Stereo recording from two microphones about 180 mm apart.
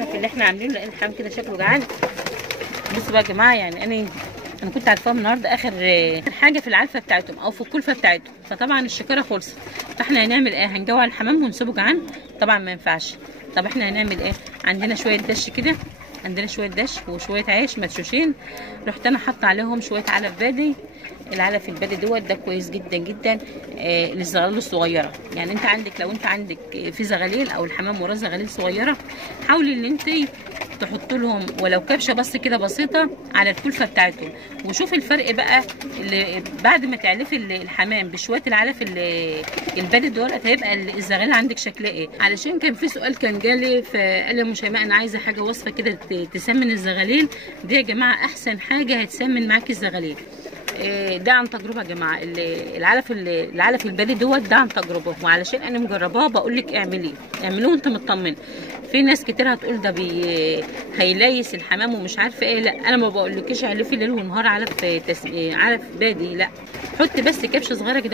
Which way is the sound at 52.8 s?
90° right.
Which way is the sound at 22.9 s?
75° right (ahead or behind).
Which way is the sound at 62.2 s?
90° right.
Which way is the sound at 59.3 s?
85° right.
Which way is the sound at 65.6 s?
80° right.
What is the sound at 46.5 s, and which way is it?
A woman's voice, 75° right (ahead or behind).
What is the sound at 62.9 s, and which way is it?
Speech, 80° right.